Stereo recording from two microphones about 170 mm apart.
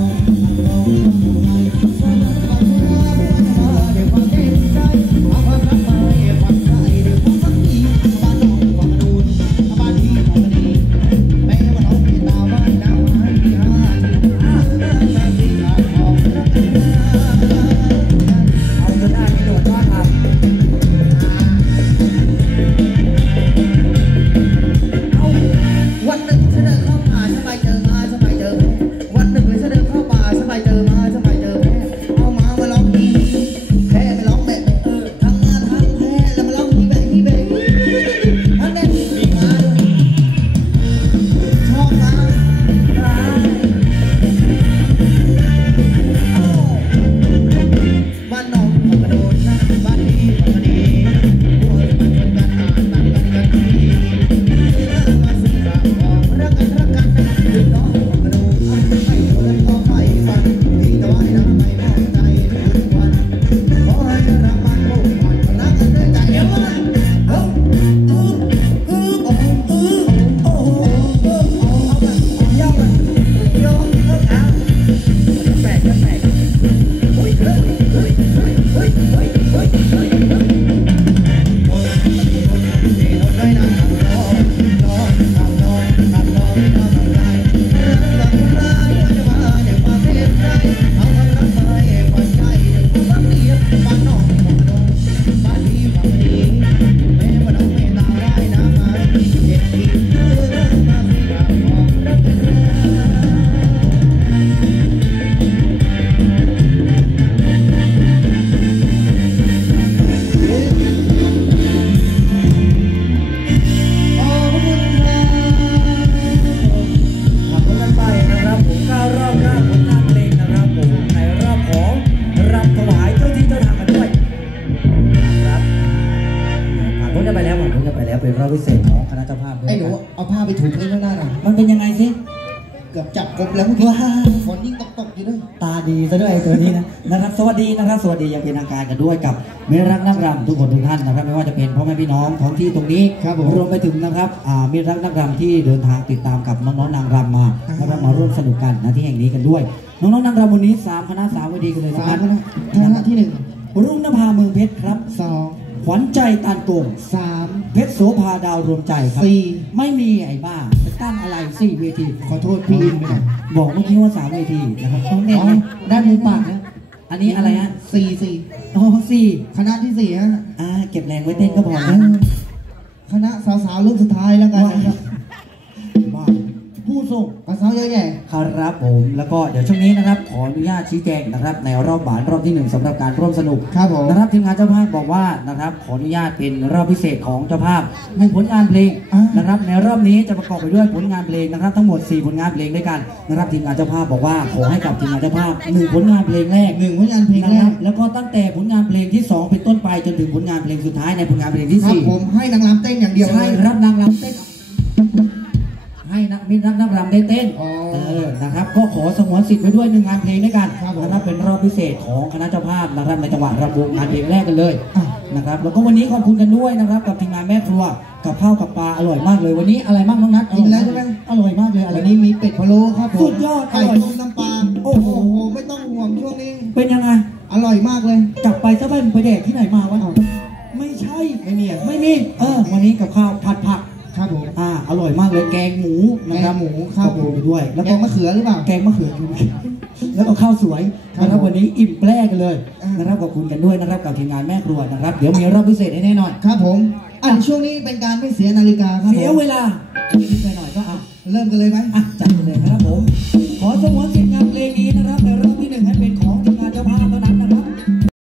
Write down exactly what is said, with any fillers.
พิเศษของคณะเจ้าภาพด้วยไอ้หนูเอาผ้าไปถูพื้นข้างหน้าหน่อยมันเป็นยังไงสิเกือบจับกบแล้วว่าฝนยิ่งตกๆอยู่ด้วยตาดีซะด้วยตัวนี้นะนะครับสวัสดีนะครับสวัสดีอย่างเป็นทางการกันด้วยกับมิตรรักนักรำทุกคนทุกท่านนะครับไม่ว่าจะเป็นพ่อแม่พี่น้องท้องที่ตรงนี้รวมไปถึงนะครับมิตรรักนักรำที่เดินทางติดตามกับน้องๆนางรำมานะครับมาร่วมสนุกกันณที่แห่งนี้กันด้วยน้องๆนางรำวันนี้สามคณะสามเวทีกันเลยนะครับคณะที่หนึ่งรุ่งนภาเมืองเพชรครับสองขวัญใจตานโกงสามเพชรโสภาดาวรวมใจครับสี่ไม่มีไอ้บ้าจะตั้งอะไรสี่เวทีขอโทษพี่อินไปบอกเมื่อกี้ว่าสามเวทีนะครับต้องเน้นด้านมุมปากนะอันนี้อะไรฮะสี่สี่อ๋อสี่คณะที่สี่ฮะอ่าเก็บแรงไว้เต้นก็พอนะคณะสาวๆรุ่นสุดท้ายแล้วกันนะครับบ้าผู้ส่งกระเซ้าเยอะแยะครับผมแล้วก็เดี๋ยวช่วงนี้นะครับขออนุญาตชี้แจงนะครับในรอบบ่ายรอบที่หนึ่งสำหรับการร่วมสนุกครับผมนะครับทีมงานเจ้าภาพบอกว่านะครับขออนุญาตเป็นรอบพิเศษของเจ้าภาพให้ผลงานเพลงนะครับในรอบนี้จะประกอบไปด้วยผลงานเพลงนะครับทั้งหมดสี่ผลงานเพลงด้วยกันนะครับทีมงานเจ้าภาพบอกว่าขอให้กับทีมงานเจ้าภาพหนึ่งผลงานเพลงแรกหนึ่งผลงานเพลงแรกแล้วก็ตั้งแต่ผลงานเพลงที่สองเป็นต้นไปจนถึงผลงานเพลงสุดท้ายในผลงานเพลงที่สี่ผมให้นางรำเต้นอย่างเดียวใช่รับนางรำเต้นให้นักมิตรนักนักรำได้เต้นเออนะครับก็ขอสงวนสิทธิ์ไว้ด้วยหนึ่งงานเพลงด้วยกันนะครับเป็นรอบพิเศษของคณะเจ้าภาพนะครับในจังหวะรำวงงานเพลงแรกกันเลยนะครับแล้วก็วันนี้ขอบคุณกันด้วยนะครับกับทีมงานแม่ครัวกับข้าวกับปลาอร่อยมากเลยวันนี้อะไรมากน้องนัทกินแล้วใช่ไหมอร่อยมากเลยวันนี้มีเป็ดพะโล้ครับสุดยอดไก่ต้มน้ำปลาโอ้โหไม่ต้องห่วงช่วงนี้เป็นยังไงอร่อยมากเลยกลับไปซะไปไปแดกที่ไหนมาวะไม่ใช่ไม่มีไม่มีเออวันนี้กับข้าวผัดผักครับผมอ่าอร่อยมากเลยแกงหมูนะครับหมูข้าวหมูไปด้วยแล้วก็มะเขือหรือเปล่าแกงมะเขือแล้วก็ข้าวสวยนะครับวันนี้อิ่มแปร่กันเลยนะครับขอบคุณกันด้วยนะครับกับทีมงานแม่ครัวนะครับเดี๋ยวมีรอบพิเศษแน่นอนครับผมอันช่วงนี้เป็นการไม่เสียนาฬิกาครับเสียเวลานิดหน่อยก็เอาเริ่มกันเลยไหมอ่ะจัดกันเลยครับผมขอสงวนสิทธิ์งานเพลงนี้นะครับในรอบที่หนึ่งให้เป็นของทีมงานเจ้าภาพเท่านั้นนะครับ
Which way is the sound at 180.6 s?
10° left (ahead or behind).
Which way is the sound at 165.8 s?
55° right (ahead or behind).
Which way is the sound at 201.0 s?
55° right (ahead or behind).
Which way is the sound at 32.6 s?
5° right (ahead or behind).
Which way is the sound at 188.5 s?
10° right (ahead or behind).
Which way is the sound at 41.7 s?
20° right (ahead or behind).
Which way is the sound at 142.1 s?
45° right (ahead or behind).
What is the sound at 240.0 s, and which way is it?
Speech, 40° right (ahead or behind).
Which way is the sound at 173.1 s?
35° right (ahead or behind).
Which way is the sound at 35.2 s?
35° right (ahead or behind).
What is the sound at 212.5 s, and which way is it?
A man's voice, 40° right (ahead or behind).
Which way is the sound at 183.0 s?
20° left (ahead or behind).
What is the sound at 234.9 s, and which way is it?
Speech, 40° right (ahead or behind).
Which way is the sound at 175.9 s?
40° right (ahead or behind).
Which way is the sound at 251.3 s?
40° right (ahead or behind).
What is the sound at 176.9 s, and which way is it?
A man's voice, 40° right (ahead or behind).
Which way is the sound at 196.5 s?
45° right (ahead or behind).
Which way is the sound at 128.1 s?
20° right (ahead or behind).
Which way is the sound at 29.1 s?
10° right (ahead or behind).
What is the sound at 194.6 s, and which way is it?
Speech, 5° right (ahead or behind).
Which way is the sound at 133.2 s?
40° right (ahead or behind).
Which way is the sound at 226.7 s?
40° right (ahead or behind).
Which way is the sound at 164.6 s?
10° left (ahead or behind).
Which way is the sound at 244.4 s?
40° right (ahead or behind).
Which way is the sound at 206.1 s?
65° right (ahead or behind).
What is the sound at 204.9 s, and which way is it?
Music, 65° right (ahead or behind).